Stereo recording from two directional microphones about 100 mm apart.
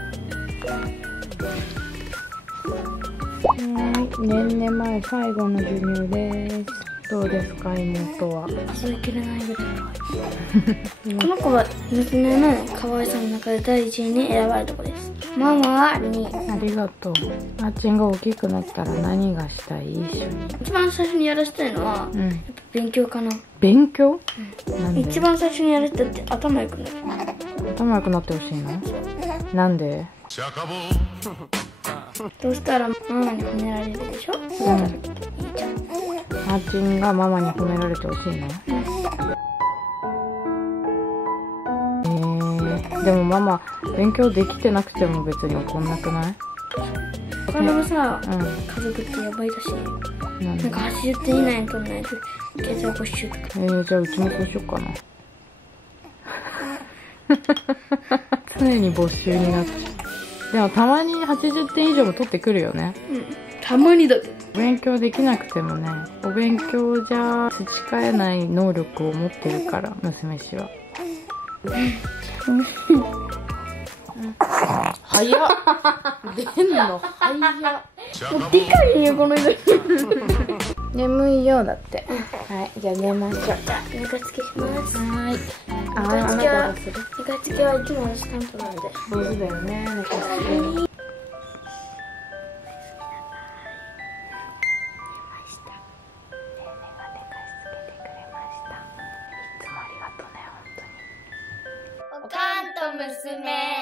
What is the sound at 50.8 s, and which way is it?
Music, 15° left (ahead or behind).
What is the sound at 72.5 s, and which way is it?
Speech, 20° right (ahead or behind).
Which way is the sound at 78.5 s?
15° right (ahead or behind).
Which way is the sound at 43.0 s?
15° left (ahead or behind).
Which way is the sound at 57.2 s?
15° left (ahead or behind).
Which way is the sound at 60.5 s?
20° left (ahead or behind).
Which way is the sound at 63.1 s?
5° left (ahead or behind).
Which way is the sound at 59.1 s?
15° left (ahead or behind).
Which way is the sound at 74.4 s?
10° right (ahead or behind).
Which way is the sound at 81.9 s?
10° left (ahead or behind).